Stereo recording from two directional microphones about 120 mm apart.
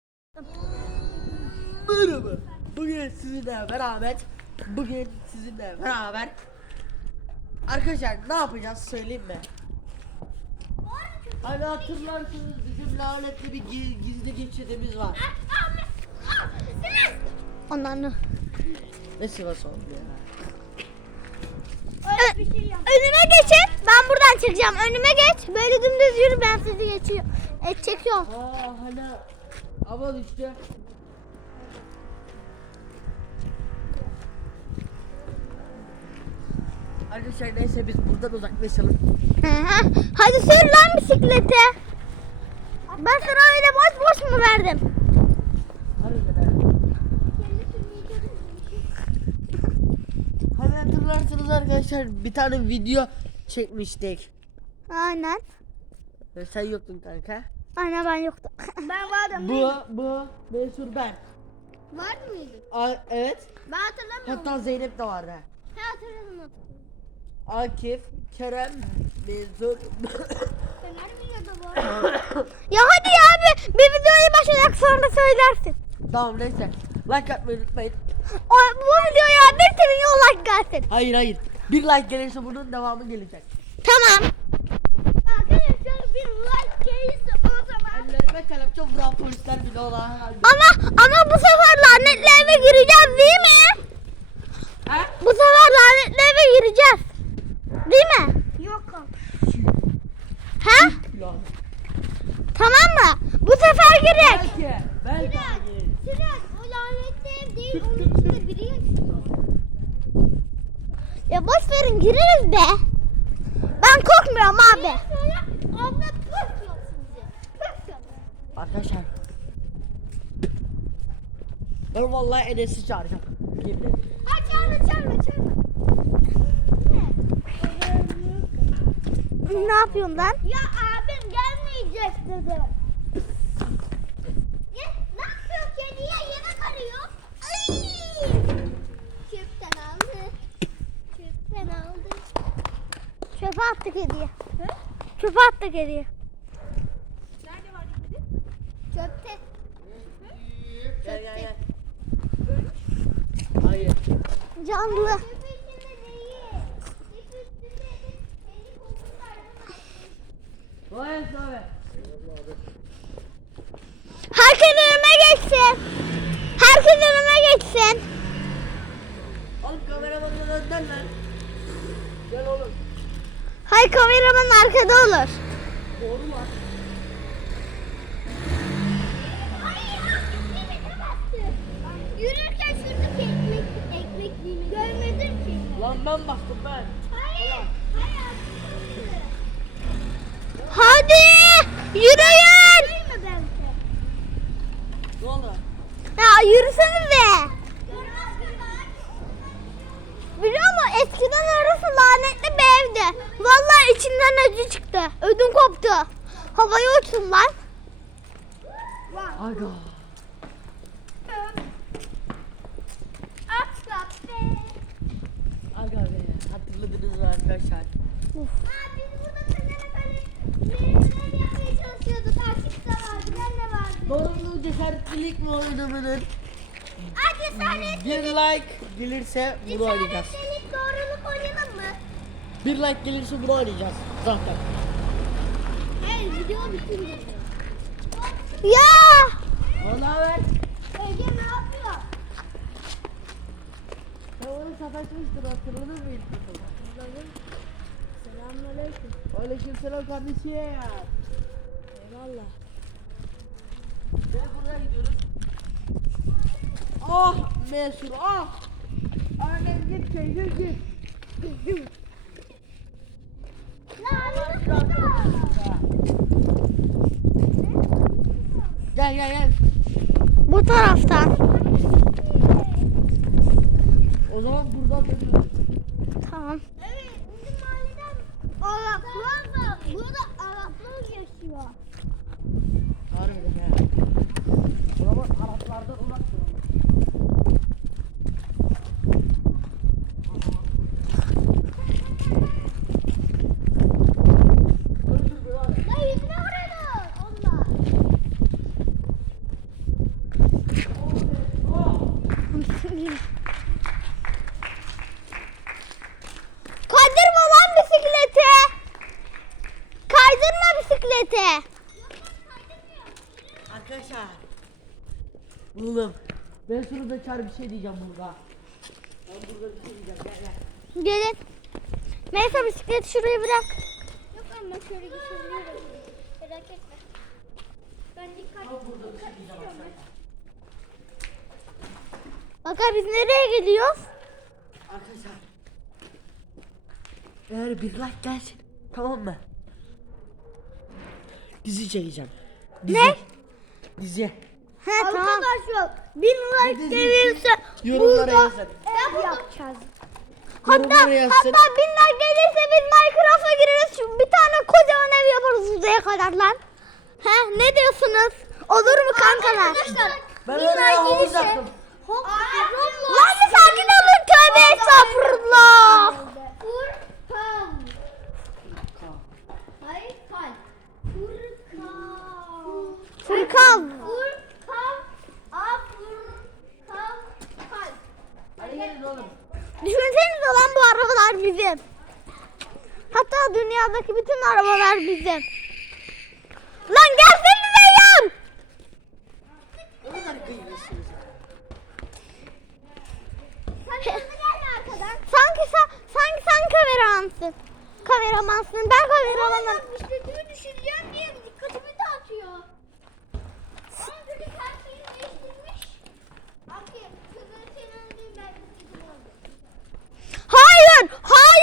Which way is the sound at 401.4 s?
20° left (ahead or behind).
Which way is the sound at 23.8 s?
15° right (ahead or behind).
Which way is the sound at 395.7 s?
5° left (ahead or behind).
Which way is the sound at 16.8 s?
70° left (ahead or behind).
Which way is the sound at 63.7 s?
25° left (ahead or behind).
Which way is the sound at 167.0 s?
Centre (ahead or behind).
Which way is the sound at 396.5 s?
15° left (ahead or behind).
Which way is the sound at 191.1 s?
5° right (ahead or behind).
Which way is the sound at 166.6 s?
10° right (ahead or behind).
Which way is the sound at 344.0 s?
30° left (ahead or behind).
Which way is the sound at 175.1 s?
10° right (ahead or behind).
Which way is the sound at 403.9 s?
25° right (ahead or behind).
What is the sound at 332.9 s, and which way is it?
Speech, 15° right (ahead or behind).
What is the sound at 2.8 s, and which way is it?
A woman's voice, 20° left (ahead or behind).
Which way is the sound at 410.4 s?
15° left (ahead or behind).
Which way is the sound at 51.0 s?
40° left (ahead or behind).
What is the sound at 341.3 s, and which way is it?
Speech, 75° left (ahead or behind).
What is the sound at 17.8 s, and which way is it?
Speech, centre (ahead or behind).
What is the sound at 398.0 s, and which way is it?
A child's voice, 10° left (ahead or behind).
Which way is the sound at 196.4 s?
20° left (ahead or behind).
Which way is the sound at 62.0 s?
25° left (ahead or behind).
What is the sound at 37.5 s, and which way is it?
Speech, 25° left (ahead or behind).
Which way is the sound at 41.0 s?
20° right (ahead or behind).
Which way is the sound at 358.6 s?
30° right (ahead or behind).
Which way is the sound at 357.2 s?
50° right (ahead or behind).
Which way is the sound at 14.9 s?
55° left (ahead or behind).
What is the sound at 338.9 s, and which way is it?
A woman's voice, 25° left (ahead or behind).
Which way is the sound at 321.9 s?
5° right (ahead or behind).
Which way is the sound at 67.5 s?
20° left (ahead or behind).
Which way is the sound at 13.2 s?
25° left (ahead or behind).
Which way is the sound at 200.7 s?
10° left (ahead or behind).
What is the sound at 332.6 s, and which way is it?
Speech, 35° right (ahead or behind).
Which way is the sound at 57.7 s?
15° right (ahead or behind).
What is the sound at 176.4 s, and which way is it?
Vehicle, 20° left (ahead or behind).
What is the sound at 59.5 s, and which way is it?
Speech, 40° left (ahead or behind).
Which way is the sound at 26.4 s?
15° right (ahead or behind).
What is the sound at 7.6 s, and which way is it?
A woman's voice, centre (ahead or behind).